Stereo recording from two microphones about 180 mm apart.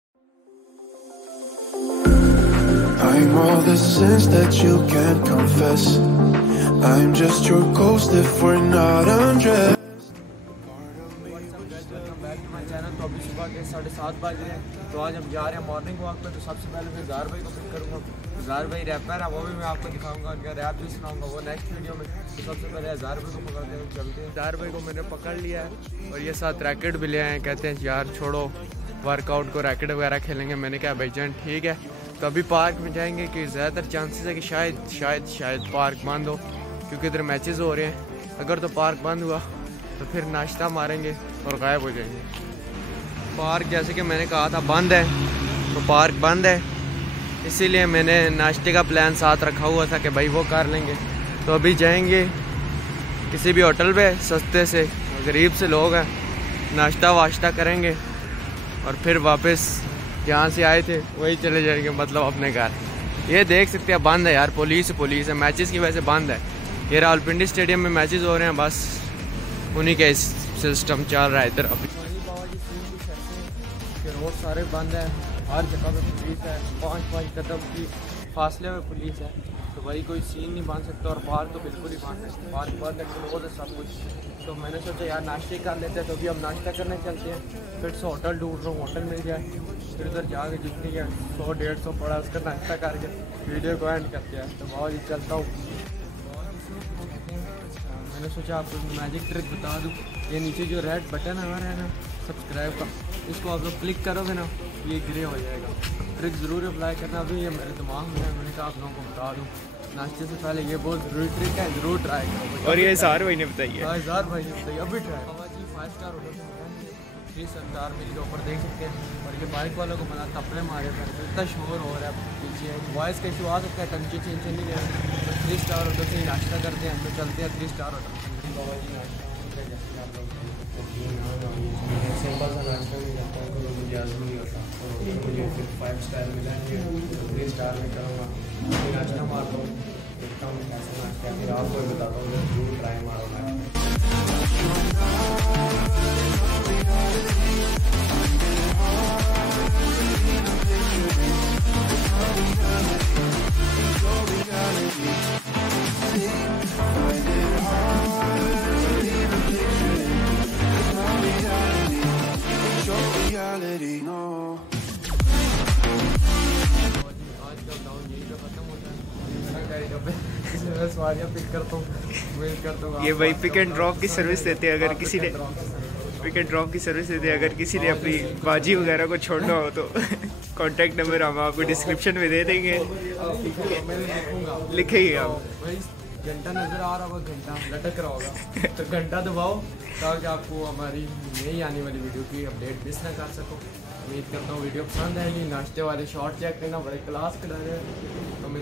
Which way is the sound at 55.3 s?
15° left (ahead or behind).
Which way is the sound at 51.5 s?
10° left (ahead or behind).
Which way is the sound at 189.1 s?
Centre (ahead or behind).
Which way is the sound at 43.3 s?
Centre (ahead or behind).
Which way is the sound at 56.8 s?
5° left (ahead or behind).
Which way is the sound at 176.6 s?
10° right (ahead or behind).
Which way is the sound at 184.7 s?
10° right (ahead or behind).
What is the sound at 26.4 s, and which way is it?
A man's voice, 5° right (ahead or behind).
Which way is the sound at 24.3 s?
15° right (ahead or behind).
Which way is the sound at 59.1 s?
5° left (ahead or behind).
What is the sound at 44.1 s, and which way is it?
Speech, centre (ahead or behind).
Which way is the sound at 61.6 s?
5° left (ahead or behind).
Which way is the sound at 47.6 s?
Centre (ahead or behind).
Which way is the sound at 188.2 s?
15° right (ahead or behind).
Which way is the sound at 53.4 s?
10° left (ahead or behind).